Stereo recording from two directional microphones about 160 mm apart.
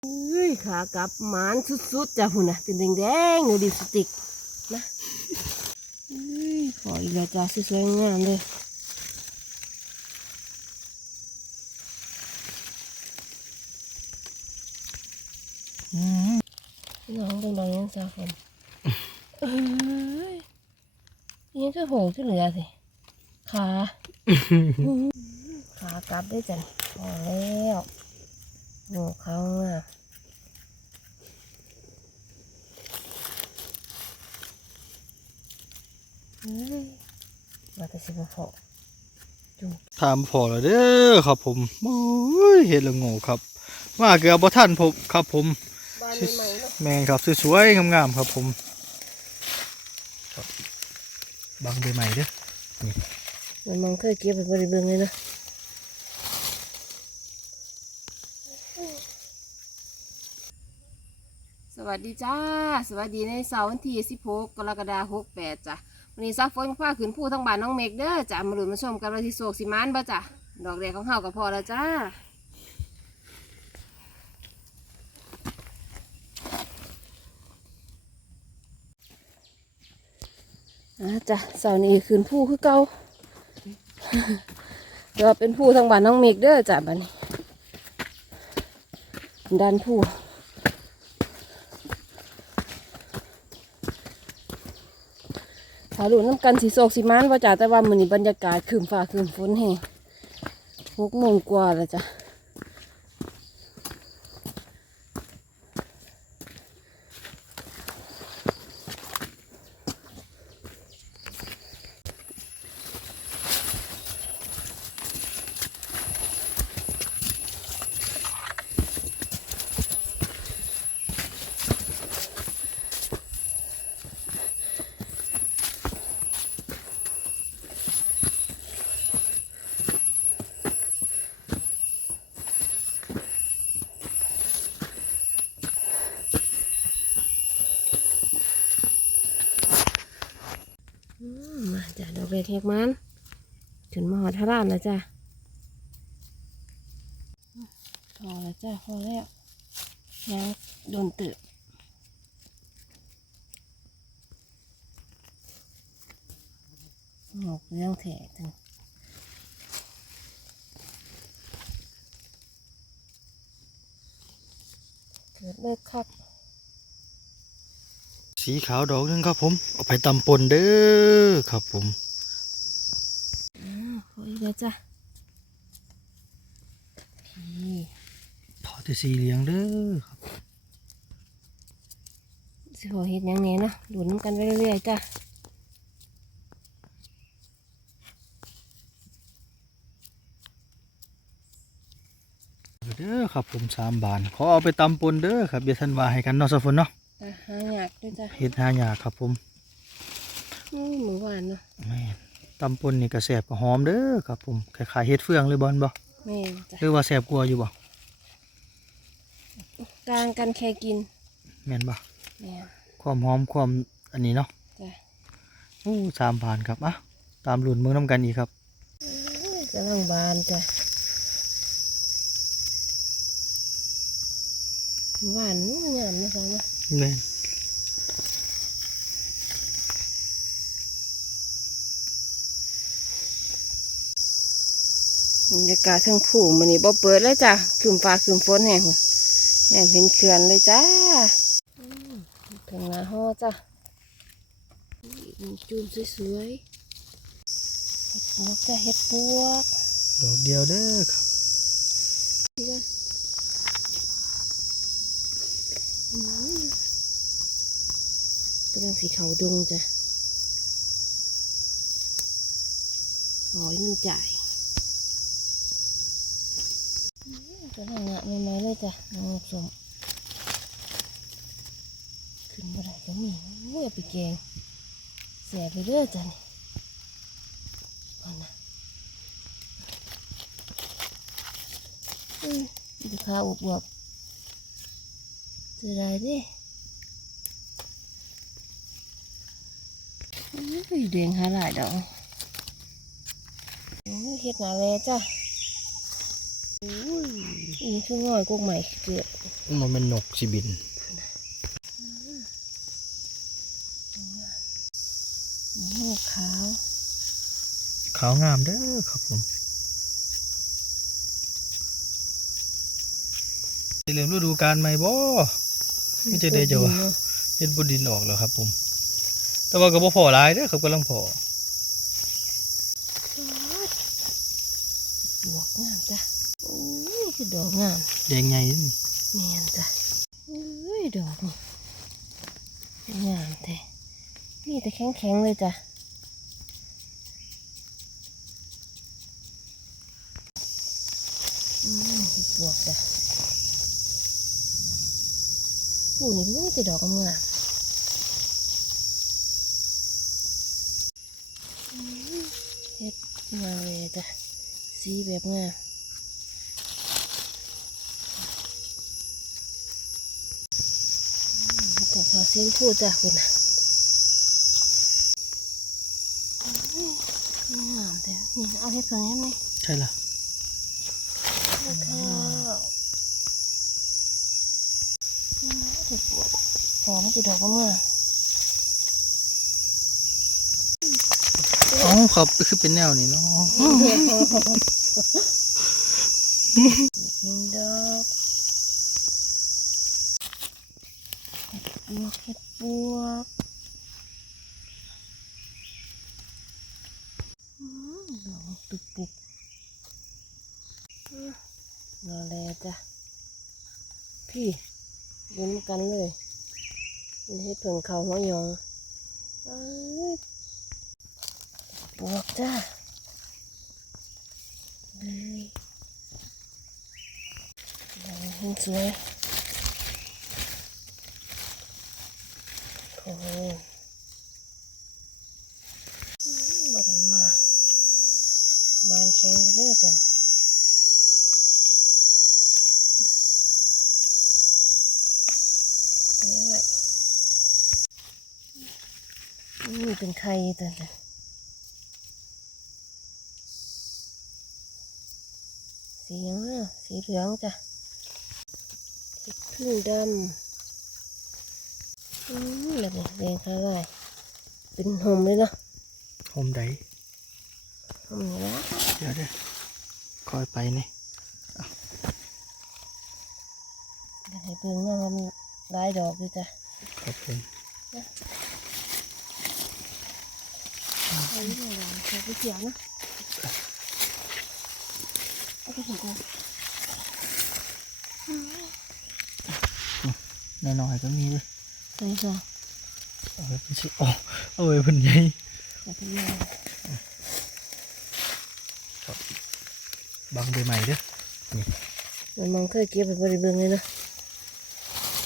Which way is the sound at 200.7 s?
50° right (ahead or behind).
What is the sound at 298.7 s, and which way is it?
Cricket, 50° right (ahead or behind).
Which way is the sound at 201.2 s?
70° right (ahead or behind).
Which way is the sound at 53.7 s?
60° right (ahead or behind).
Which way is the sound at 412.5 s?
15° left (ahead or behind).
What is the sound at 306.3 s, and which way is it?
Cricket, 15° left (ahead or behind).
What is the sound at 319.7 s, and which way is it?
Cricket, centre (ahead or behind).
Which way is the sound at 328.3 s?
5° left (ahead or behind).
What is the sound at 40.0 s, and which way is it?
Speech, centre (ahead or behind).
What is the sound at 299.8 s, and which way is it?
Speech, 35° left (ahead or behind).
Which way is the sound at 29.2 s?
25° left (ahead or behind).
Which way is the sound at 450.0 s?
65° right (ahead or behind).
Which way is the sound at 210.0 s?
75° right (ahead or behind).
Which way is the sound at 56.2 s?
25° right (ahead or behind).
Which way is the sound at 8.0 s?
45° right (ahead or behind).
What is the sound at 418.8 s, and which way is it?
Speech, 50° right (ahead or behind).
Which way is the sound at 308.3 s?
10° right (ahead or behind).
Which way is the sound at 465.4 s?
40° right (ahead or behind).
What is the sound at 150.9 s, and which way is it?
Speech, 35° right (ahead or behind).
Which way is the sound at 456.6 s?
15° right (ahead or behind).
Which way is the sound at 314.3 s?
Centre (ahead or behind).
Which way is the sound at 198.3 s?
Centre (ahead or behind).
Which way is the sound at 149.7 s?
15° right (ahead or behind).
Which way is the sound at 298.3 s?
30° right (ahead or behind).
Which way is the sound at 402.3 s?
20° left (ahead or behind).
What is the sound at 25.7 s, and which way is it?
Speech, 35° left (ahead or behind).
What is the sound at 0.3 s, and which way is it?
Cricket, 20° right (ahead or behind).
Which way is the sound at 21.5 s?
30° right (ahead or behind).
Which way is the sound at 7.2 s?
55° right (ahead or behind).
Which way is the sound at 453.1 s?
45° left (ahead or behind).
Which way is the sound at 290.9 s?
80° right.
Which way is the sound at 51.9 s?
5° right (ahead or behind).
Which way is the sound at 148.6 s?
40° right (ahead or behind).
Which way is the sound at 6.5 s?
90° right.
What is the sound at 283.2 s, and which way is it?
Speech, 50° left (ahead or behind).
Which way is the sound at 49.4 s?
35° left (ahead or behind).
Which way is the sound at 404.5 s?
15° left (ahead or behind).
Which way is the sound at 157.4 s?
30° right (ahead or behind).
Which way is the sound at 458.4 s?
20° left (ahead or behind).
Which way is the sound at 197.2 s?
80° right.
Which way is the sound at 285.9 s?
45° left (ahead or behind).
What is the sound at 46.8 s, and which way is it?
Speech, 15° right (ahead or behind).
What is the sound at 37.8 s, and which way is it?
Speech, 20° left (ahead or behind).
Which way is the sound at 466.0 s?
50° right (ahead or behind).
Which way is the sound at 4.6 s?
Centre (ahead or behind).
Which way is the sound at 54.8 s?
65° right (ahead or behind).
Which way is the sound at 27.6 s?
25° left (ahead or behind).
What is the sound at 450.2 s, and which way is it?
Speech, 45° right (ahead or behind).